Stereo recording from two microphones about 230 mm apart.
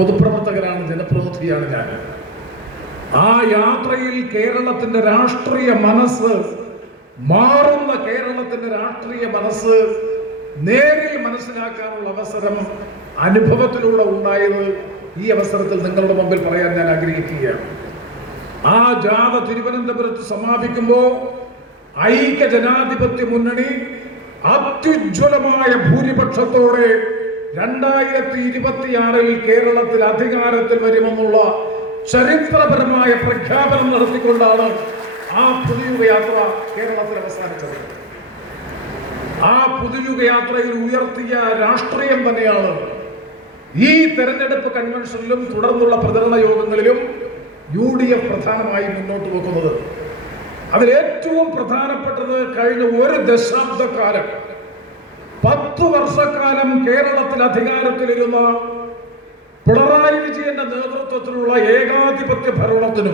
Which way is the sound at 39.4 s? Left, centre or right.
Right.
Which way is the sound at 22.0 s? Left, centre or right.
Right.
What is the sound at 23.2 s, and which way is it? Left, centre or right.
A man's voice, right.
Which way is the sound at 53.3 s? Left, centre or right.
Right.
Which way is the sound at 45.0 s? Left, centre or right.
Right.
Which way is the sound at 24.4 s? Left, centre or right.
Right.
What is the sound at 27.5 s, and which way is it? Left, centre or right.
A man's voice, right.